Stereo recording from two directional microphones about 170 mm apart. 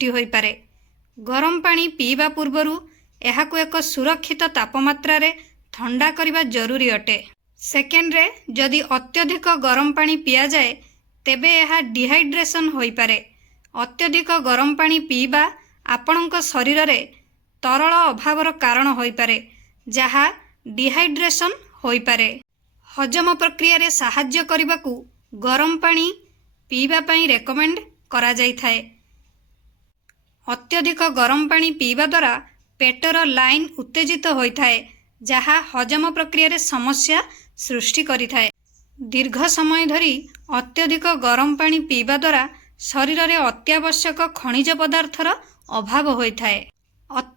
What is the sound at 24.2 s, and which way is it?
A woman's voice, 15° right (ahead or behind).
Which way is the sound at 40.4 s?
25° right (ahead or behind).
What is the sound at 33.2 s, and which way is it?
A woman's voice, 15° right (ahead or behind).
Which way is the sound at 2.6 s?
10° right (ahead or behind).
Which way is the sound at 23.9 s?
30° right (ahead or behind).